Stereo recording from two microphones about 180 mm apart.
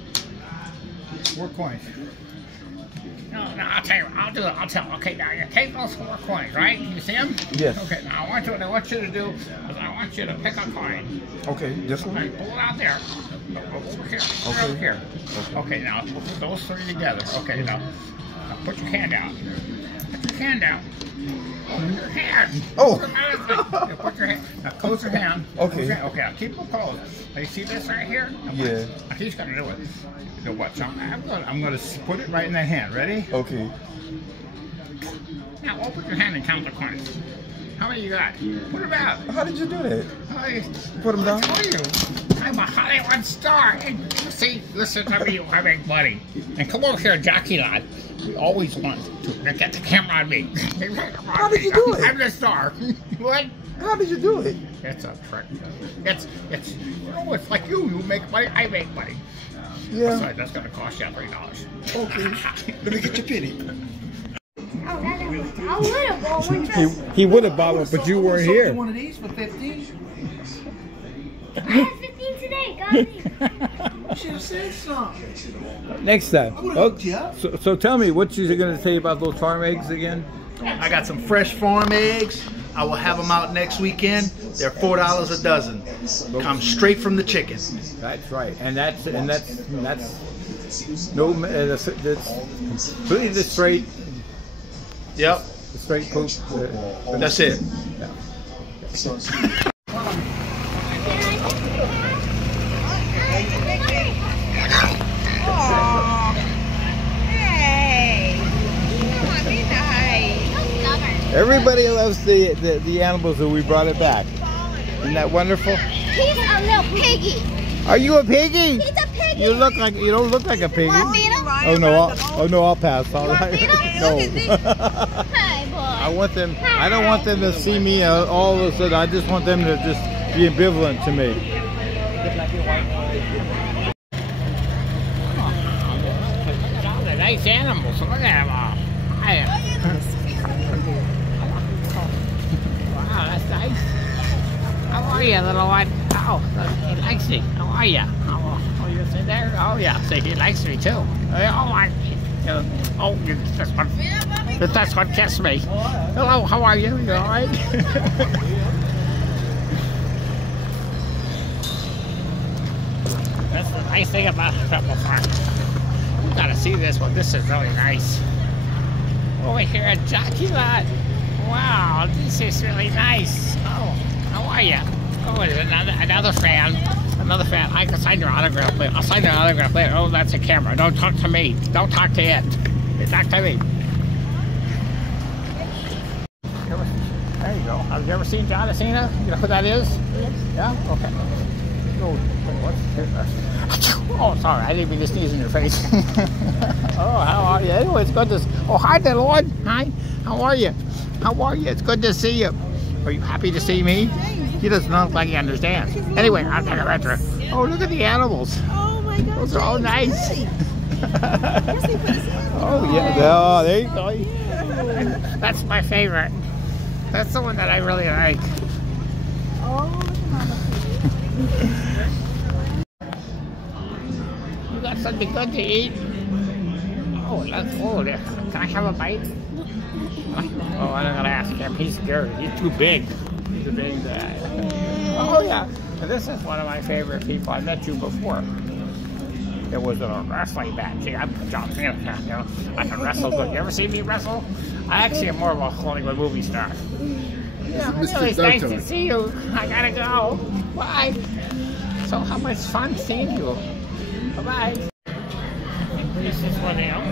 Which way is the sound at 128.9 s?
10° right (ahead or behind).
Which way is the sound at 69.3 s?
20° right (ahead or behind).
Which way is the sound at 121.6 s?
35° right (ahead or behind).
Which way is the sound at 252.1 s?
20° left (ahead or behind).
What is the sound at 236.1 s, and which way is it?
Speech, 15° left (ahead or behind).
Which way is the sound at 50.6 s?
45° right (ahead or behind).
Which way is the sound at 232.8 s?
30° left (ahead or behind).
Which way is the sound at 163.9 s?
30° left (ahead or behind).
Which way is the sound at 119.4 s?
30° right (ahead or behind).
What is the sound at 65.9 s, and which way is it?
Speech, 20° right (ahead or behind).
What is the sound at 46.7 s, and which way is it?
Speech, 65° right (ahead or behind).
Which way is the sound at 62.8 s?
45° right (ahead or behind).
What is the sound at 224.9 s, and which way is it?
Speech, 25° left (ahead or behind).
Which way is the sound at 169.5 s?
25° left (ahead or behind).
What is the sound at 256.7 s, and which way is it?
Speech, 30° left (ahead or behind).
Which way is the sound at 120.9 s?
30° left (ahead or behind).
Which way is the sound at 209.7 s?
Centre (ahead or behind).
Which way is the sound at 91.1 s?
20° right (ahead or behind).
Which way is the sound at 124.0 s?
Centre (ahead or behind).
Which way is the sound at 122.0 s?
20° right (ahead or behind).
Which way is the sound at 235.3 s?
25° left (ahead or behind).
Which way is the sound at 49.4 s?
65° right (ahead or behind).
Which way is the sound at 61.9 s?
90° right.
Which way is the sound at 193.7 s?
25° left (ahead or behind).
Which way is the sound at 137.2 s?
30° left (ahead or behind).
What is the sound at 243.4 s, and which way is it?
Speech, 15° left (ahead or behind).